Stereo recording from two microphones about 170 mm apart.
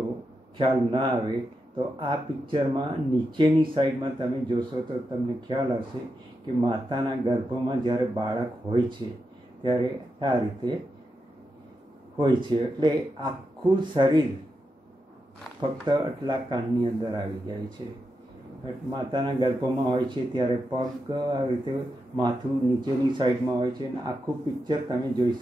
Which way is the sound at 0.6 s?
30° right (ahead or behind).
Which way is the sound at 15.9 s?
25° right (ahead or behind).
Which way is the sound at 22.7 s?
25° right (ahead or behind).